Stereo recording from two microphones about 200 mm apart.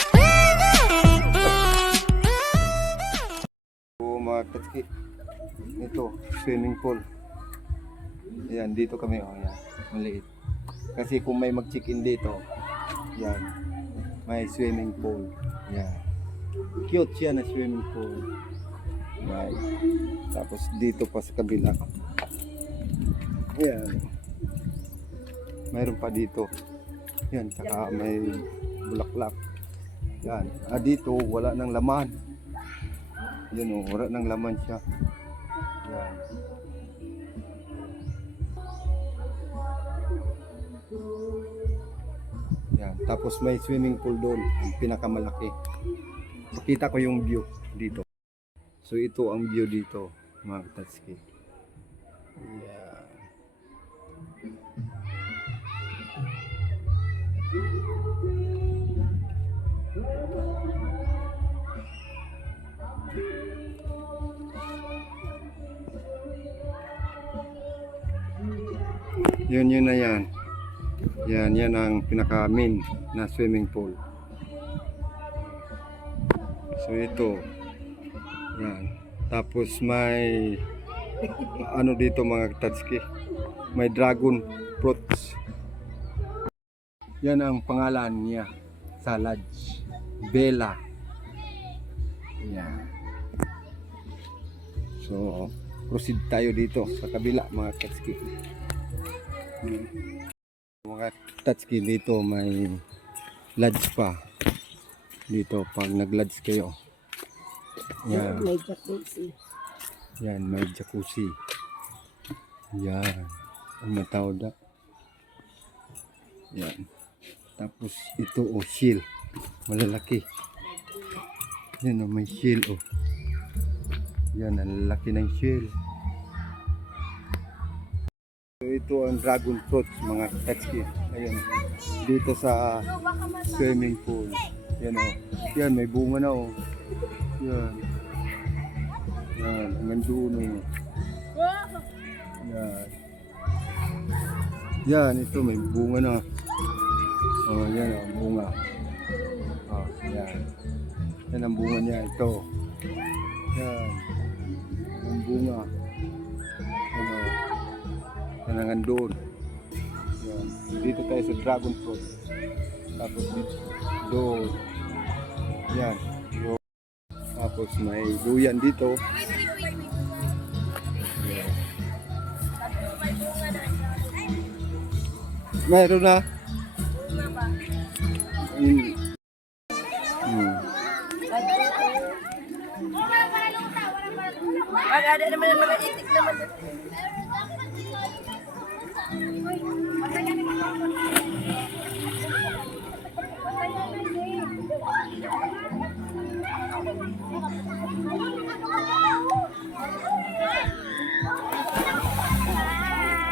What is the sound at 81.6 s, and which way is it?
Speech, centre (ahead or behind).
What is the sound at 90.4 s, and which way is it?
Speech, 25° right (ahead or behind).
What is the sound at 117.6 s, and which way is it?
Speech, 45° right (ahead or behind).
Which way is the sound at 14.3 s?
10° left (ahead or behind).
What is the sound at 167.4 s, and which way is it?
Speech, 25° right (ahead or behind).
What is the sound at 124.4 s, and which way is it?
Speech, 10° right (ahead or behind).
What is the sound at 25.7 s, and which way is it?
Speech, 15° right (ahead or behind).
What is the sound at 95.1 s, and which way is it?
Speech, 40° right (ahead or behind).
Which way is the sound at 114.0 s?
35° right (ahead or behind).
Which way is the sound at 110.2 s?
35° right (ahead or behind).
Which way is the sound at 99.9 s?
55° right (ahead or behind).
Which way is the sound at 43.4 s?
30° right (ahead or behind).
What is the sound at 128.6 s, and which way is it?
Speech, 15° right (ahead or behind).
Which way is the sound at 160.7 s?
55° right (ahead or behind).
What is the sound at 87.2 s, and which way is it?
Speech, 25° right (ahead or behind).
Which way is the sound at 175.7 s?
35° right (ahead or behind).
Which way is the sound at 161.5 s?
15° right (ahead or behind).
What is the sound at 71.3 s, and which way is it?
Speech, 5° left (ahead or behind).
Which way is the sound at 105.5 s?
30° right (ahead or behind).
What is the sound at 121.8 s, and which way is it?
Speech, 35° right (ahead or behind).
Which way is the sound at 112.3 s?
5° left (ahead or behind).